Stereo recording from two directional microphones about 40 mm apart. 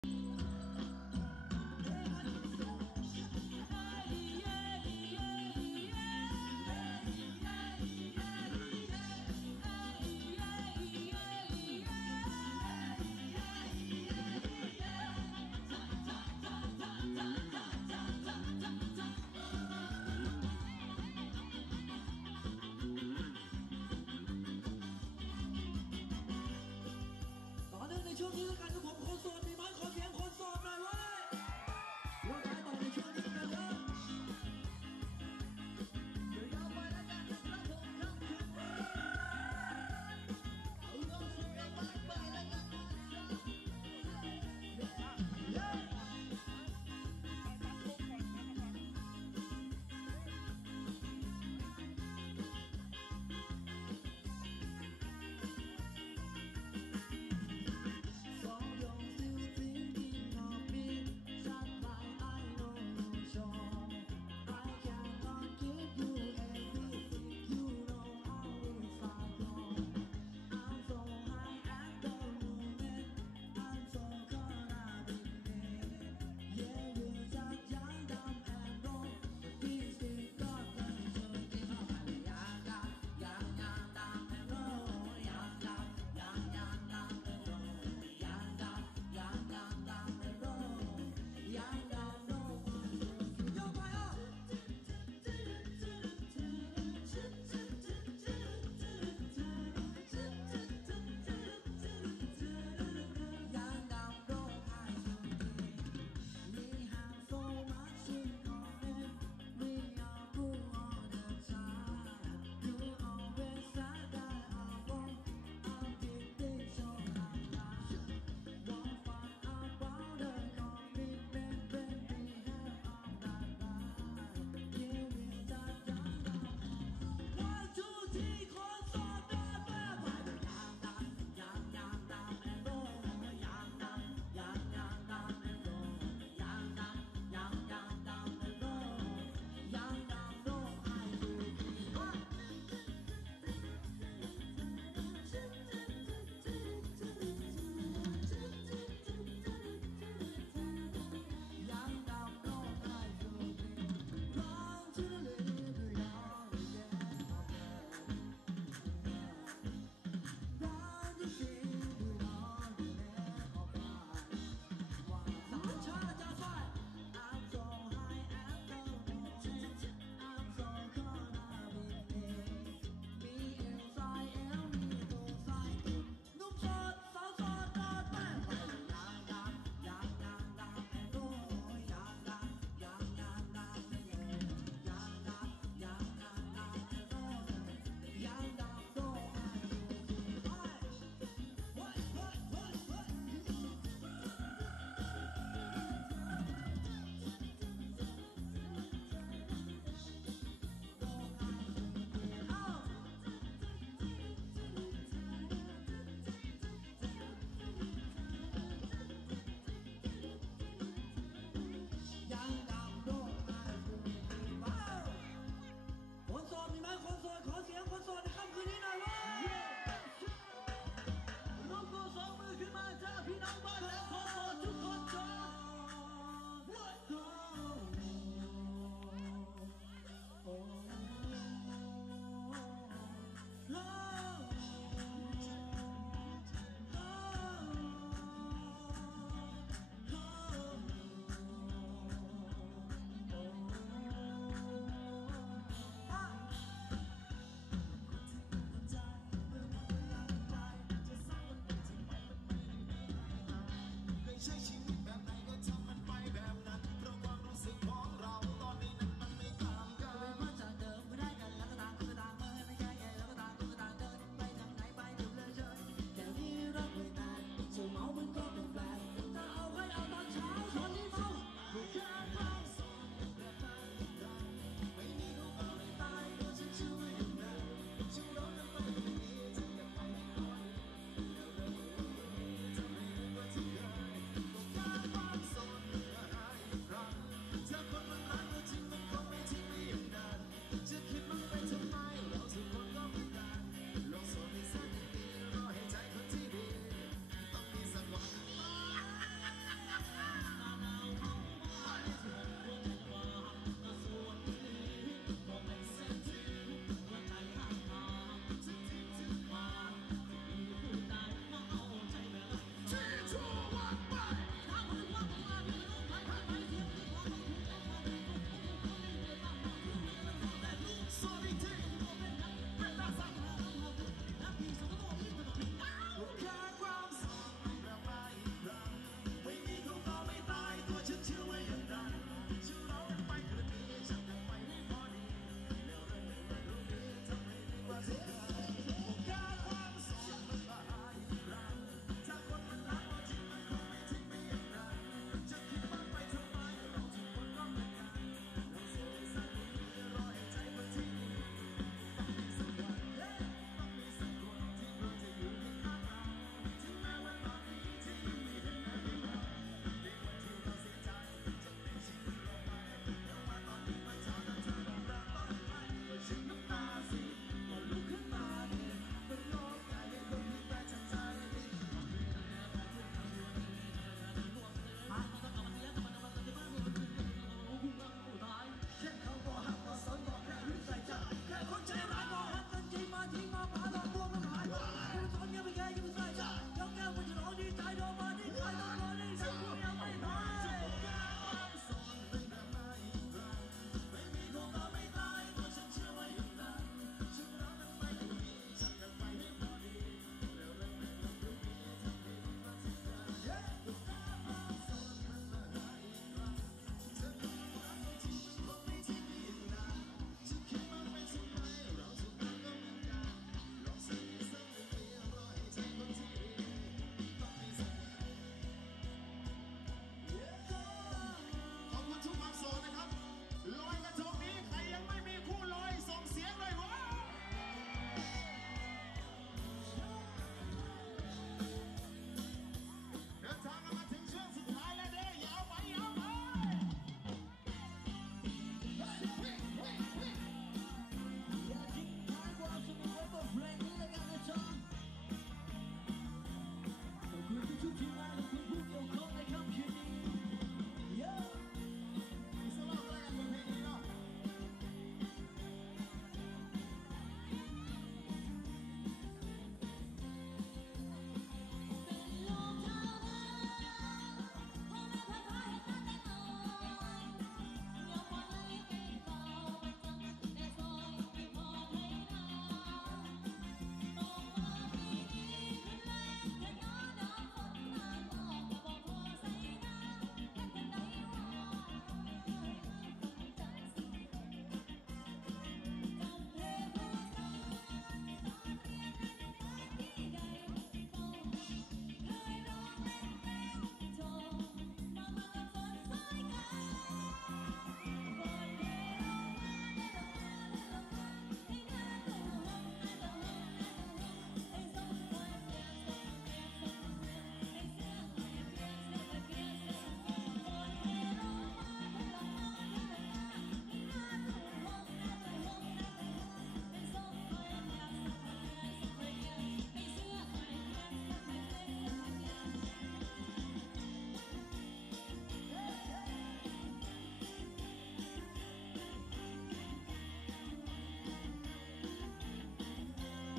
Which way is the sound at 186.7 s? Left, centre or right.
Left.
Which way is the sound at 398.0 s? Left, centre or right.
Left.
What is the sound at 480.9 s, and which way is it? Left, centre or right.
Music, left.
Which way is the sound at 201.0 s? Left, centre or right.
Left.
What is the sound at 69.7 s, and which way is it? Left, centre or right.
Music, left.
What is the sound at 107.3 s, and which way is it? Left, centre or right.
Music, left.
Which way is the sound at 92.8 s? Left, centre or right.
Left.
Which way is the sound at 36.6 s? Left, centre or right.
Left.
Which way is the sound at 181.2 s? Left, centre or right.
Left.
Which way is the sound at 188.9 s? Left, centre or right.
Left.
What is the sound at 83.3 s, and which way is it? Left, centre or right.
Music, left.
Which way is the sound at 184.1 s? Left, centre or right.
Left.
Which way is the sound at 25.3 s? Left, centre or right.
Left.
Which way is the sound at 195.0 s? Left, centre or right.
Centre.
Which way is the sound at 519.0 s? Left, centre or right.
Left.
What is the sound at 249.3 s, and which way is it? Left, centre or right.
Music, left.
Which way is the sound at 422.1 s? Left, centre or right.
Centre.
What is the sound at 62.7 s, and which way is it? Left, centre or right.
Music, centre.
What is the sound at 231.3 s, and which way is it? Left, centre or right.
Music, left.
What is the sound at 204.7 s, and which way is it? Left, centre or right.
Music, left.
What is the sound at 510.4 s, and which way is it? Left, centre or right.
Music, left.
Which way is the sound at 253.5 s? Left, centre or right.
Left.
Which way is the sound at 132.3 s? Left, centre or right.
Left.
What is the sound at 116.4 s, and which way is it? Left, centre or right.
Music, left.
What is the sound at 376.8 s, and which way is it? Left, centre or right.
Music, left.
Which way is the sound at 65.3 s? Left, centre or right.
Left.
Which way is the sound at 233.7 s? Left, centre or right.
Left.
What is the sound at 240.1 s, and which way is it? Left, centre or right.
Music, left.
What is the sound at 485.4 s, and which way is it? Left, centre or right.
Music, left.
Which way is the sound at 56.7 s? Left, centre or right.
Centre.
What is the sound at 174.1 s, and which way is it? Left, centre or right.
Music, centre.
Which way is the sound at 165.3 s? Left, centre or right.
Centre.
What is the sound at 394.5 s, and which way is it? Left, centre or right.
Music, left.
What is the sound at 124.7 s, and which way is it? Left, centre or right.
Music, left.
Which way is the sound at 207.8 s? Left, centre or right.
Left.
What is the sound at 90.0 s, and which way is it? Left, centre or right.
Music, left.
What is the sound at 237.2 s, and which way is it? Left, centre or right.
Music, left.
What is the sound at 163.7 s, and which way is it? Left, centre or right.
Music, left.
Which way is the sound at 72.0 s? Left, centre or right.
Left.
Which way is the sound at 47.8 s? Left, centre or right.
Centre.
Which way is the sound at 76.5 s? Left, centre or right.
Left.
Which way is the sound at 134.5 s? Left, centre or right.
Centre.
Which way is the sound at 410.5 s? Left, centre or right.
Left.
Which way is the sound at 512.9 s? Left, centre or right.
Left.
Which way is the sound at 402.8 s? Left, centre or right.
Left.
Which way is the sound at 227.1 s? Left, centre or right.
Left.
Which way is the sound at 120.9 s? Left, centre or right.
Left.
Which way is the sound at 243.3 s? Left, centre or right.
Left.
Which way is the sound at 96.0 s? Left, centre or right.
Left.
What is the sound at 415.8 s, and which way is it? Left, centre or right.
Music, left.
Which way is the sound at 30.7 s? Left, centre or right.
Left.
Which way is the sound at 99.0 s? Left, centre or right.
Left.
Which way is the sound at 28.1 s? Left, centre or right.
Left.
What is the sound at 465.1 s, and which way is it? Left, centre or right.
Music, left.